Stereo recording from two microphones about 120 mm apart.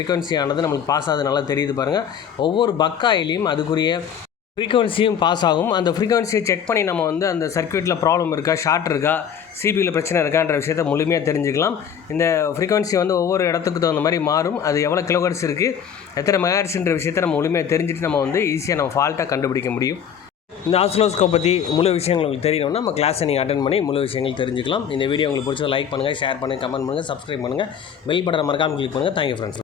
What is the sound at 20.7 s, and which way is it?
Speech, 60° left (ahead or behind).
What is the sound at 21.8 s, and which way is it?
Speech, 60° left (ahead or behind).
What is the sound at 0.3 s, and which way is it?
Speech, 40° left (ahead or behind).